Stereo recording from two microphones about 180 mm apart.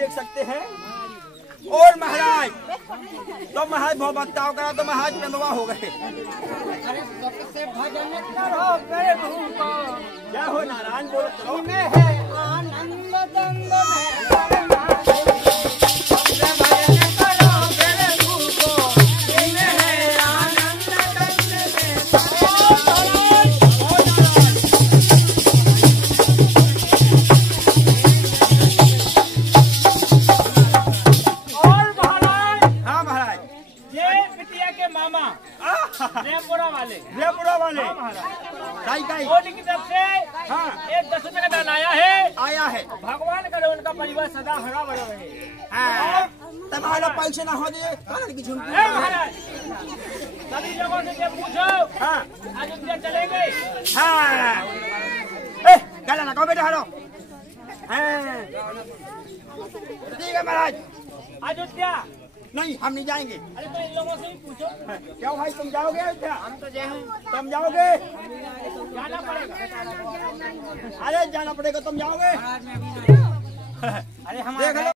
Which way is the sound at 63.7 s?
35° right (ahead or behind).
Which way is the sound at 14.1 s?
20° right (ahead or behind).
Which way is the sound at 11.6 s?
20° right (ahead or behind).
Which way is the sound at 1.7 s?
5° left (ahead or behind).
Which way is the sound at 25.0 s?
45° right (ahead or behind).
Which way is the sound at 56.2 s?
5° left (ahead or behind).